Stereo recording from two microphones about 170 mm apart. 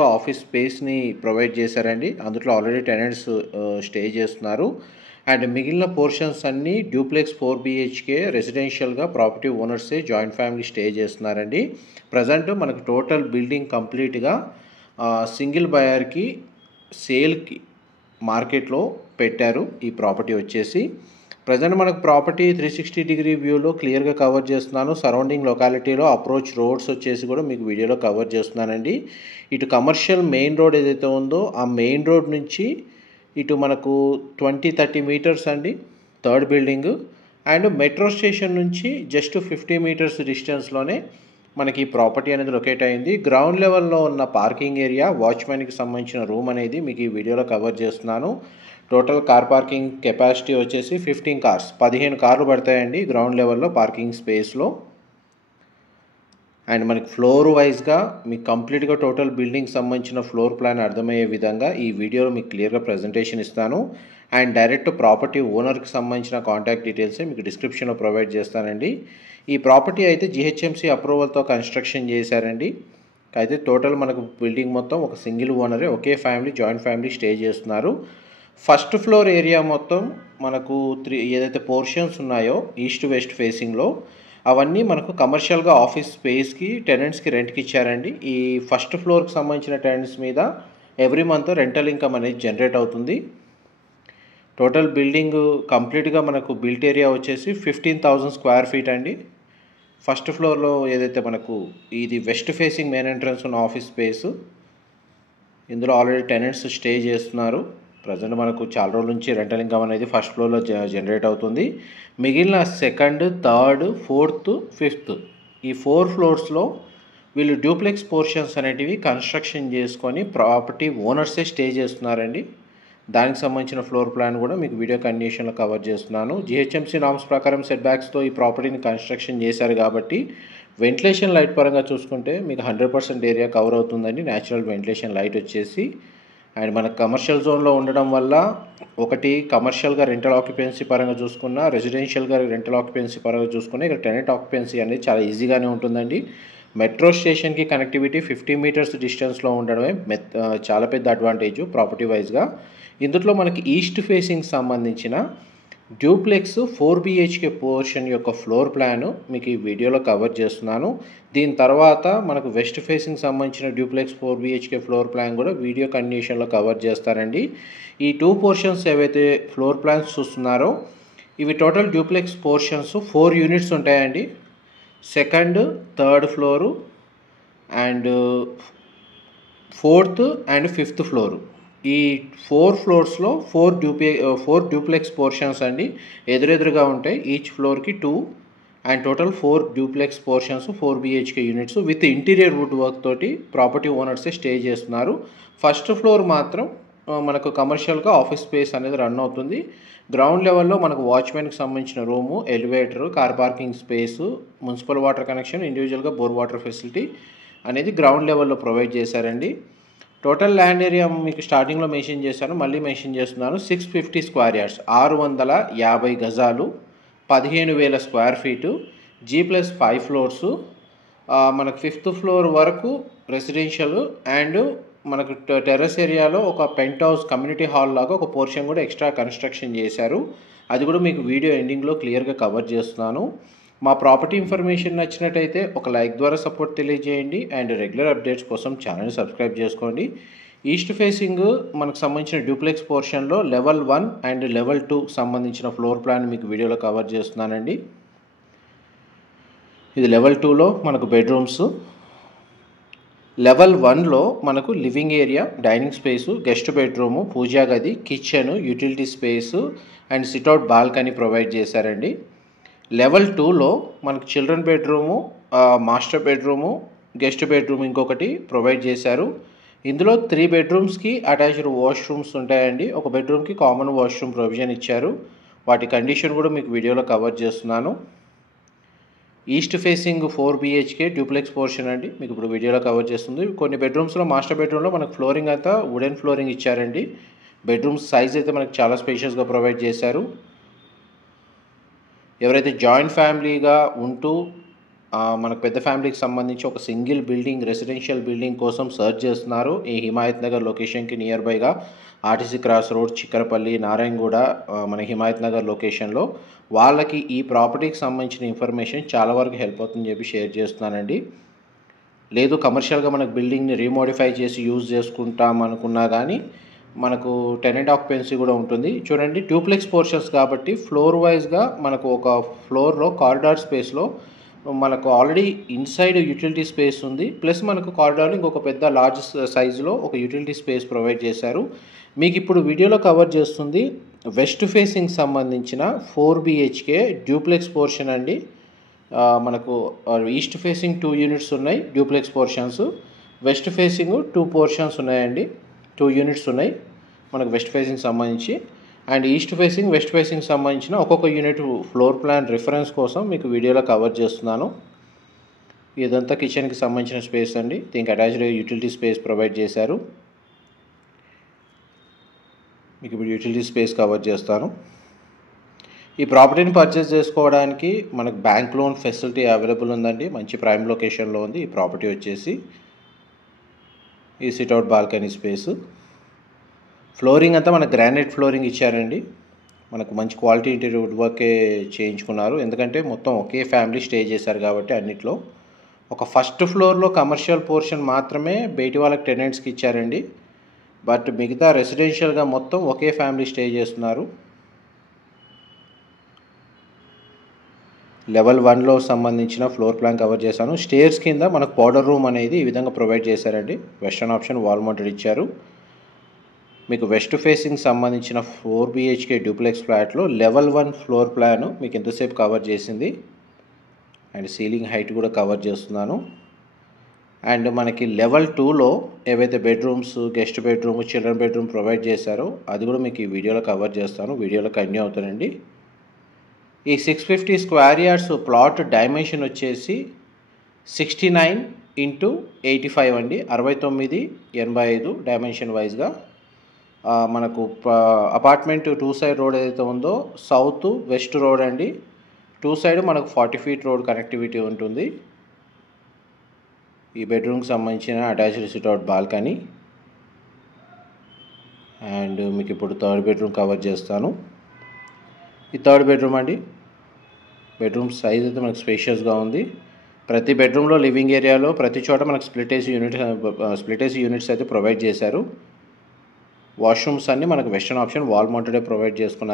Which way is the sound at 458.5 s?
35° left (ahead or behind).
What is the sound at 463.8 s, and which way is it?
Speech, 45° left (ahead or behind).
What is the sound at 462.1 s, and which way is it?
Speech, 50° left (ahead or behind).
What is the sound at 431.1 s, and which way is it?
A man's voice, 35° left (ahead or behind).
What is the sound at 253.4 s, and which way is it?
A man's voice, 35° left (ahead or behind).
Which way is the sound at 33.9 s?
30° left (ahead or behind).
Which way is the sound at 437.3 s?
35° left (ahead or behind).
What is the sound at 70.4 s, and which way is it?
Speech, 40° left (ahead or behind).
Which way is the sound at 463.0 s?
35° left (ahead or behind).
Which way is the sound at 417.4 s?
35° left (ahead or behind).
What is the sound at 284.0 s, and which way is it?
Speech, 45° left (ahead or behind).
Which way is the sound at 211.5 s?
35° left (ahead or behind).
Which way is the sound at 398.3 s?
35° left (ahead or behind).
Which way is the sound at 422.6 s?
30° left (ahead or behind).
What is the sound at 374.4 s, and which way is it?
A man's voice, 30° left (ahead or behind).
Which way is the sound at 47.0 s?
40° left (ahead or behind).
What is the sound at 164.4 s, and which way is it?
Speech, 40° left (ahead or behind).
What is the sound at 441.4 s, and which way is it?
Speech, 45° left (ahead or behind).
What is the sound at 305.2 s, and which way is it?
A man's voice, 35° left (ahead or behind).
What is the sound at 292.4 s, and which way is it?
Speech, 35° left (ahead or behind).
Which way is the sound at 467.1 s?
40° left (ahead or behind).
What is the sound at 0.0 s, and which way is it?
Speech, 40° left (ahead or behind).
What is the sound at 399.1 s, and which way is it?
Speech, 40° left (ahead or behind).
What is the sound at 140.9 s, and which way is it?
Speech, 45° left (ahead or behind).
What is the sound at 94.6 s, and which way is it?
A man's voice, 40° left (ahead or behind).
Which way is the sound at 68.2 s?
40° left (ahead or behind).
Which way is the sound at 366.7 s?
30° left (ahead or behind).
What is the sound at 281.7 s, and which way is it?
Speech, 45° left (ahead or behind).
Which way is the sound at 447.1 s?
35° left (ahead or behind).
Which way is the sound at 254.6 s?
5° right (ahead or behind).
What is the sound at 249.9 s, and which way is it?
A man's voice, 35° left (ahead or behind).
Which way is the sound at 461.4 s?
30° left (ahead or behind).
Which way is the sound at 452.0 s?
35° left (ahead or behind).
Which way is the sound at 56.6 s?
35° left (ahead or behind).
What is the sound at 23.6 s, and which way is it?
A man's voice, 30° left (ahead or behind).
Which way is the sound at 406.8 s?
35° left (ahead or behind).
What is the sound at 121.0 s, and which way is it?
Speech, 35° left (ahead or behind).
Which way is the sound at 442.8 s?
35° left (ahead or behind).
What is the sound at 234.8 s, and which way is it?
A man's voice, 35° left (ahead or behind).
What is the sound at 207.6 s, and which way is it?
Speech, 40° left (ahead or behind).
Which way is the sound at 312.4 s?
30° left (ahead or behind).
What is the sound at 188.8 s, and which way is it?
Speech, 40° left (ahead or behind).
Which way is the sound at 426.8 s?
35° left (ahead or behind).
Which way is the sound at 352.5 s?
30° left (ahead or behind).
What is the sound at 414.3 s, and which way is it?
Speech, 40° left (ahead or behind).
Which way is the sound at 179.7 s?
40° left (ahead or behind).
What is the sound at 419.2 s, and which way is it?
Speech, 35° left (ahead or behind).